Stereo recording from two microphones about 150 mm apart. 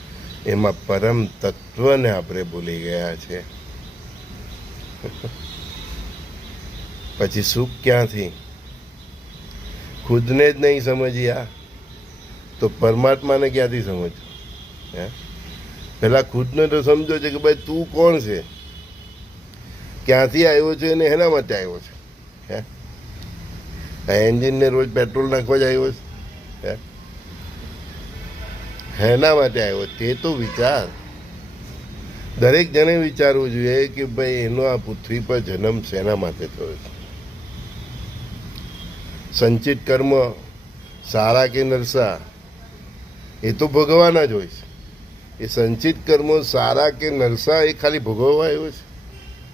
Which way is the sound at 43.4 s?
25° left (ahead or behind).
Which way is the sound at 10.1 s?
15° left (ahead or behind).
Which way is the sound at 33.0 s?
20° left (ahead or behind).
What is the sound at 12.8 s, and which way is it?
Speech, 10° left (ahead or behind).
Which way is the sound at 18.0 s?
25° left (ahead or behind).